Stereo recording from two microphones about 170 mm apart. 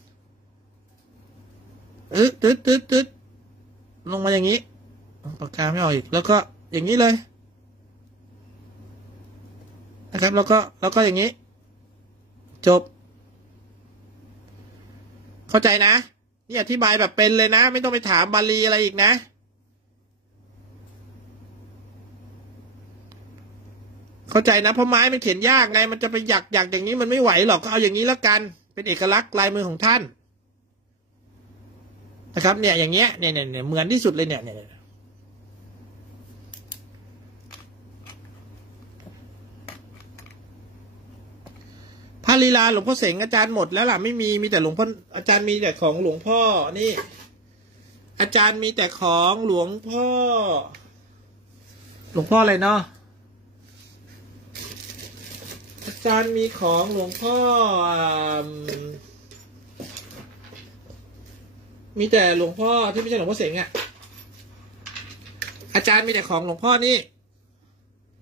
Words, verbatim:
เอ๊ะตึ๊ดตึ๊ดตึ๊ดลงมาอย่างนี้ปากกาไม่ออกอีกแล้วก็อย่างนี้เลยนะครับแล้วก็แล้วก็อย่างนี้จบเข้าใจนะนี่อธิบายแบบเป็นเลยนะไม่ต้องไปถามบาลีอะไรอีกนะเข้าใจนะเพราะไม้มันเขียนยากไงมันจะไปหยักหยักอย่างนี้มันไม่ไหวหรอกก็เอาอย่างนี้แล้วกันเป็นเอกลักษณ์ลายมือของท่านนะครับเนี่ยอย่างเงี้ยเนี่ยเนี่ยเหมือนที่สุดเลยเนี่ยเนี่ยพระลีลาหลวงพ่อเสงอาจารย์หมดแล้วล่ะไม่มีมีแต่หลวงพ่ออาจารย์มีแต่ของหลวงพ่อนี่อาจารย์มีแต่ของหลวงพ่อหลวงพ่ออะไรเนาะอาจารย์มีของหลวงพ่อมีแต่หลวงพ่อที่ไม่ใช่หลวงพ่อเสงอ่ะอาจารย์มีแต่ของหลวงพ่อนี่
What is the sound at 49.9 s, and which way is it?
Speech, 45° right (ahead or behind).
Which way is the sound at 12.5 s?
15° right (ahead or behind).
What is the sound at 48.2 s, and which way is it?
Speech, 35° right (ahead or behind).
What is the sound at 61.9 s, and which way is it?
Speech, 45° right (ahead or behind).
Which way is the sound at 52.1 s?
15° right (ahead or behind).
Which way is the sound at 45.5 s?
40° right (ahead or behind).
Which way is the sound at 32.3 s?
20° right (ahead or behind).